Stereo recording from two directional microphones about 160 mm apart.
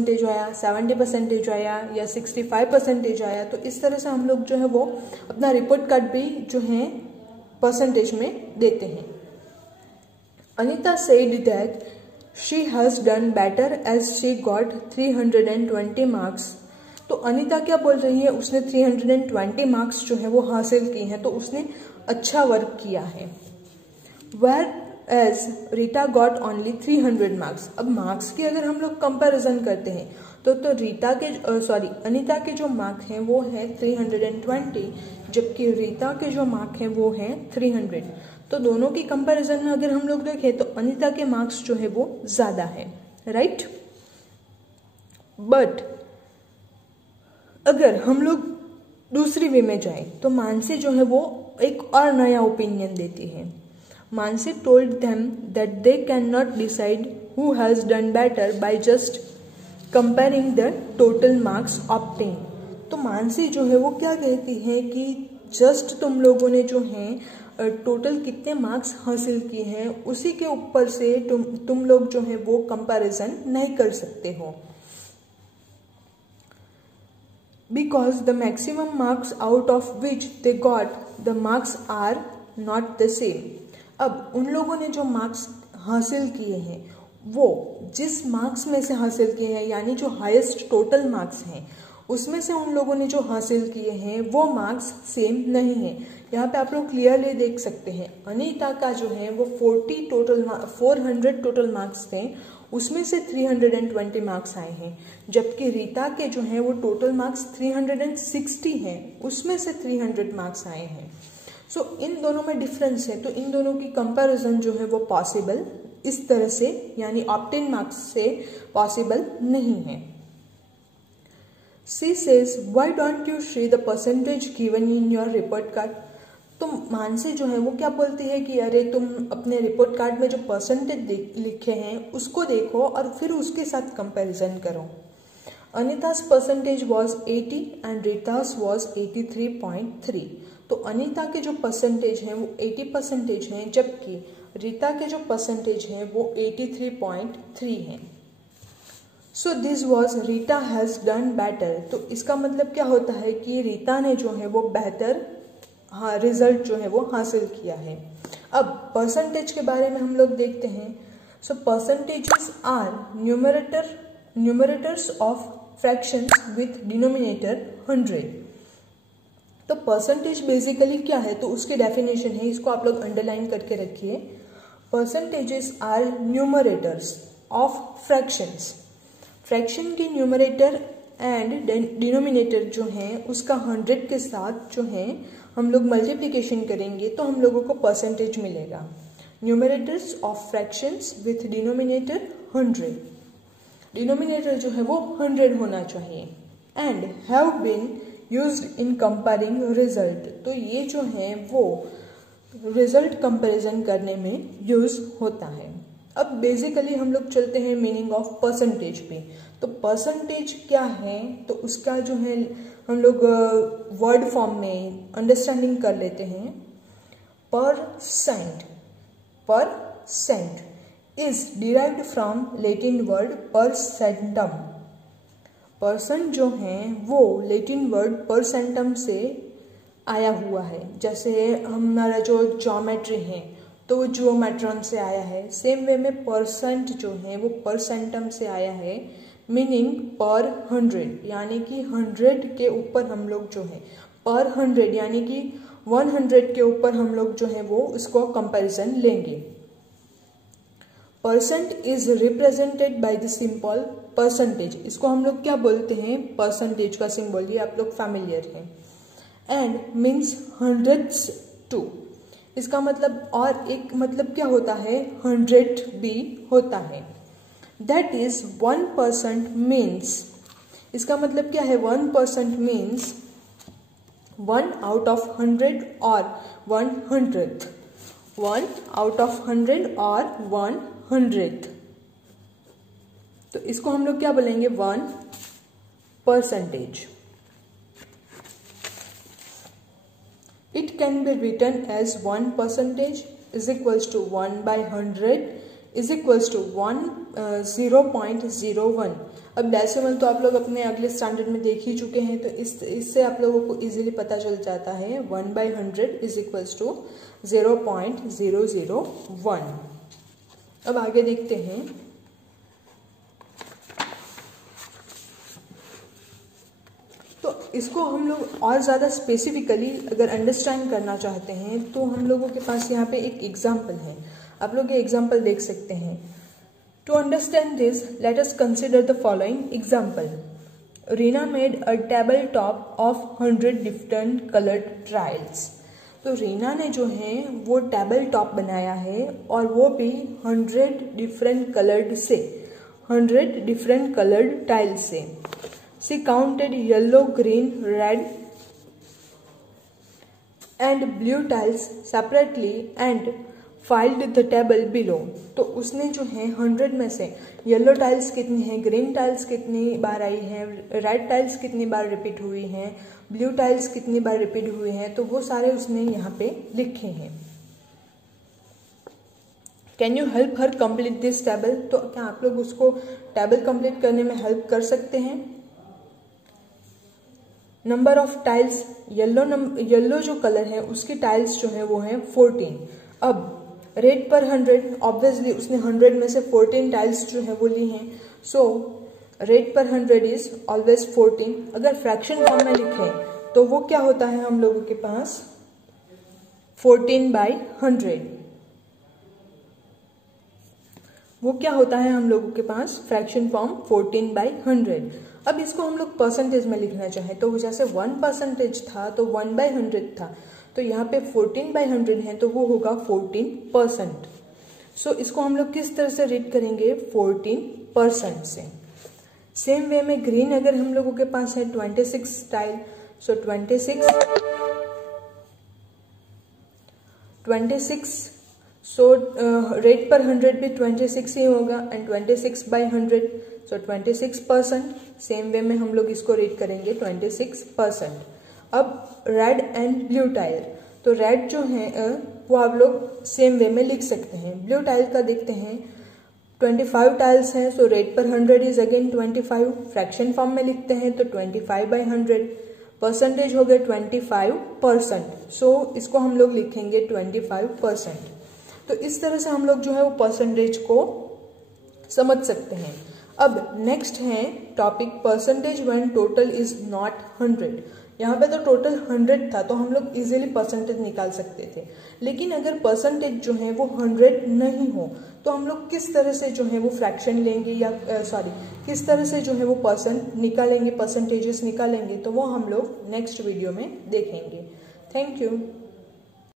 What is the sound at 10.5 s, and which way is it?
A woman's voice, 15° right (ahead or behind).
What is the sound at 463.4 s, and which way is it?
A woman's voice, 20° right (ahead or behind).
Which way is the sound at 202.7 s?
25° right (ahead or behind).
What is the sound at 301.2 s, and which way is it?
A woman's voice, 25° right (ahead or behind).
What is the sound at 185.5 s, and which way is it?
A woman's voice, 15° right (ahead or behind).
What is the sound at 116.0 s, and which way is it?
A woman's voice, 20° right (ahead or behind).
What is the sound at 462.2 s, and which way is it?
A woman's voice, 20° right (ahead or behind).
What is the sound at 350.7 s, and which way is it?
A woman's voice, 20° right (ahead or behind).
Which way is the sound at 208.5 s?
20° right (ahead or behind).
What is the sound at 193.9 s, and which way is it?
A woman's voice, 20° right (ahead or behind).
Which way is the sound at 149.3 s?
20° right (ahead or behind).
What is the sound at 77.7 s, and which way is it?
A woman's voice, 15° right (ahead or behind).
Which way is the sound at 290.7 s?
25° right (ahead or behind).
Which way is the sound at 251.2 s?
20° right (ahead or behind).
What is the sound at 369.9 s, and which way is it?
A woman's voice, centre (ahead or behind).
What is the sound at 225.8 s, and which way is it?
A woman's voice, 20° right (ahead or behind).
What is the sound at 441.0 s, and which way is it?
A woman's voice, 15° right (ahead or behind).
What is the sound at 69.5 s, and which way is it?
A woman's voice, 15° right (ahead or behind).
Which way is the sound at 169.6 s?
20° right (ahead or behind).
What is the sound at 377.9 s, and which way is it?
A woman's voice, 10° right (ahead or behind).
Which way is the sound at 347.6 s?
10° right (ahead or behind).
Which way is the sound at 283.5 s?
15° right (ahead or behind).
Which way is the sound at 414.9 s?
10° right (ahead or behind).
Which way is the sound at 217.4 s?
15° right (ahead or behind).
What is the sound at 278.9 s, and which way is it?
A woman's voice, 10° right (ahead or behind).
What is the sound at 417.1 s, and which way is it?
A woman's voice, 10° right (ahead or behind).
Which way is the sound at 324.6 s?
20° right (ahead or behind).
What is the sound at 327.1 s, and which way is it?
A woman's voice, 10° right (ahead or behind).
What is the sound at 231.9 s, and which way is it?
A woman's voice, 20° right (ahead or behind).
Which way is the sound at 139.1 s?
20° right (ahead or behind).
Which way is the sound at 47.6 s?
10° right (ahead or behind).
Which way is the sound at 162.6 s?
20° right (ahead or behind).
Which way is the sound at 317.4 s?
15° right (ahead or behind).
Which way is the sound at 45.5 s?
5° right (ahead or behind).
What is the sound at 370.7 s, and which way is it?
A woman's voice, centre (ahead or behind).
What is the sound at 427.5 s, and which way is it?
A woman's voice, 15° right (ahead or behind).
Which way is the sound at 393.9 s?
20° right (ahead or behind).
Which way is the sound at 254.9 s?
25° right (ahead or behind).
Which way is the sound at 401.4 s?
10° right (ahead or behind).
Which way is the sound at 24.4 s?
15° right (ahead or behind).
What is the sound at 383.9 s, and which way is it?
A woman's voice, 10° right (ahead or behind).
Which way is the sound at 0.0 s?
15° right (ahead or behind).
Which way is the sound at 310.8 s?
25° right (ahead or behind).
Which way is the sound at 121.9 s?
15° right (ahead or behind).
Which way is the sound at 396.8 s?
Centre (ahead or behind).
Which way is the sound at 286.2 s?
15° right (ahead or behind).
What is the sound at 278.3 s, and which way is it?
A woman's voice, centre (ahead or behind).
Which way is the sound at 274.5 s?
20° right (ahead or behind).